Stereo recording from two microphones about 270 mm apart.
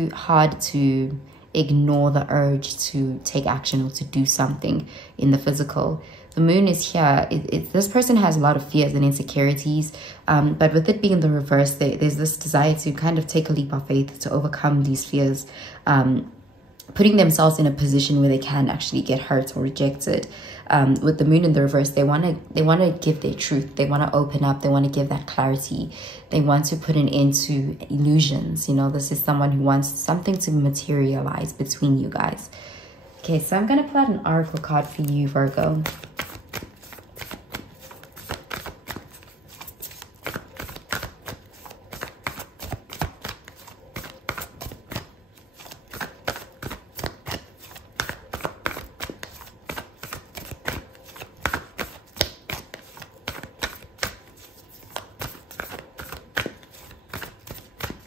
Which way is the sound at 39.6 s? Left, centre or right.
Centre.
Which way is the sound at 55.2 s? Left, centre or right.
Centre.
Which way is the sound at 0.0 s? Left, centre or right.
Centre.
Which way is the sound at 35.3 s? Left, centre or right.
Right.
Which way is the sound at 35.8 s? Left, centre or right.
Centre.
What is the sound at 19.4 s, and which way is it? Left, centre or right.
A woman's voice, centre.